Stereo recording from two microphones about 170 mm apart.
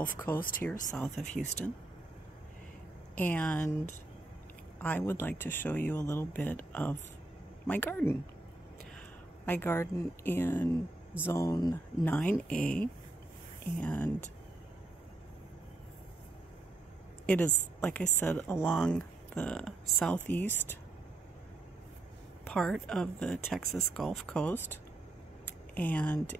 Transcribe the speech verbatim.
Gulf Coast here south of Houston, and I would like to show you a little bit of my garden. I garden in zone nine A, and it is, like I said, along the southeast part of the Texas Gulf Coast, and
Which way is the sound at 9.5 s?
10° left (ahead or behind).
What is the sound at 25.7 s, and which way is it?
Speech, 10° left (ahead or behind).